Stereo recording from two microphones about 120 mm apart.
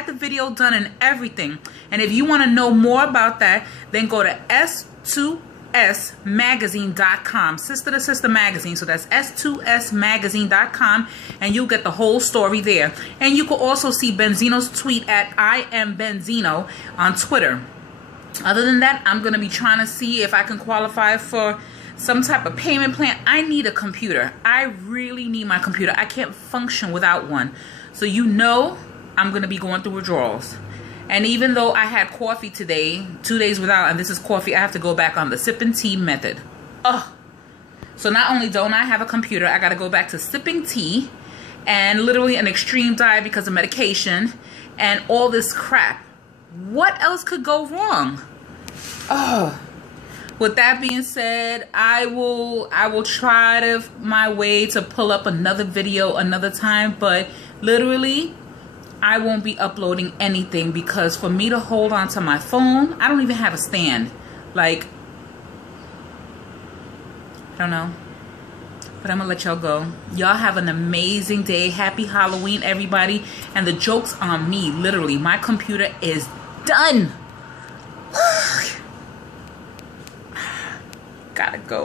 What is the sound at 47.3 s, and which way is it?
A woman's voice, 60° right (ahead or behind).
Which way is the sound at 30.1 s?
5° right (ahead or behind).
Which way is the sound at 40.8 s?
60° right (ahead or behind).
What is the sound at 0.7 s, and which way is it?
A woman's voice, 55° right (ahead or behind).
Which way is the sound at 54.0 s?
55° right (ahead or behind).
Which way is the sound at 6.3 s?
55° right (ahead or behind).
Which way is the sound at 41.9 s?
50° right (ahead or behind).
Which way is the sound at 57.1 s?
65° right (ahead or behind).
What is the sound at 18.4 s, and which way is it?
A woman's voice, 50° right (ahead or behind).